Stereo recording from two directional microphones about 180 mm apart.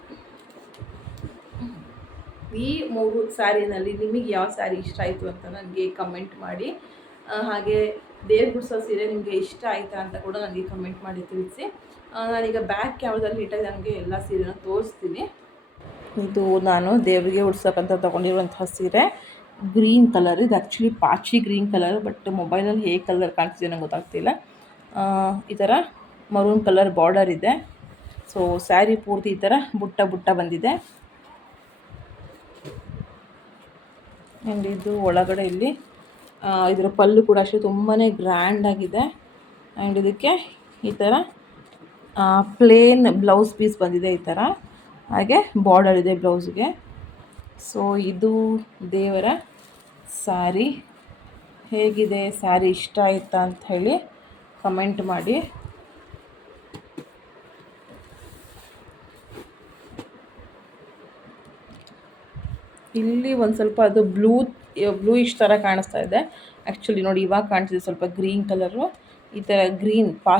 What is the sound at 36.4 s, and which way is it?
Speech, 30° left (ahead or behind).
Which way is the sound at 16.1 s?
15° left (ahead or behind).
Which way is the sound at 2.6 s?
5° left (ahead or behind).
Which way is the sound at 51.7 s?
25° left (ahead or behind).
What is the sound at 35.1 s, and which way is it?
Speech, 15° left (ahead or behind).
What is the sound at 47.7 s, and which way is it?
A woman's voice, 20° left (ahead or behind).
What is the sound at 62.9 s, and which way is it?
Speech, 10° right (ahead or behind).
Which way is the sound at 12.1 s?
Centre (ahead or behind).